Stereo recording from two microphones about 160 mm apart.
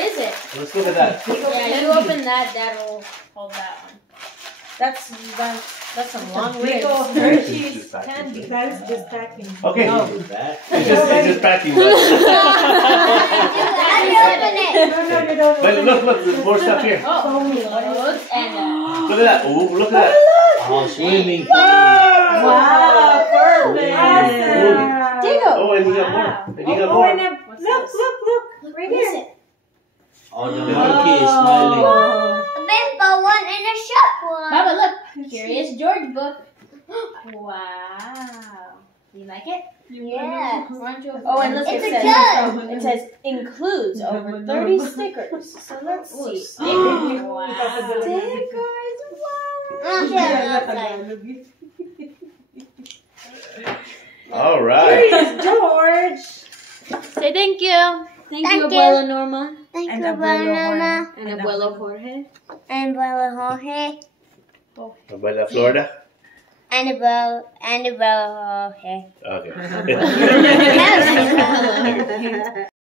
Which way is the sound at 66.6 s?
10° left (ahead or behind).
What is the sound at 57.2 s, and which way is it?
Speech, 10° right (ahead or behind).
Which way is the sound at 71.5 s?
50° left (ahead or behind).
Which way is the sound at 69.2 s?
55° left (ahead or behind).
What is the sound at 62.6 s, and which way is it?
A woman's voice, 5° left (ahead or behind).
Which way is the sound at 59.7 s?
Centre (ahead or behind).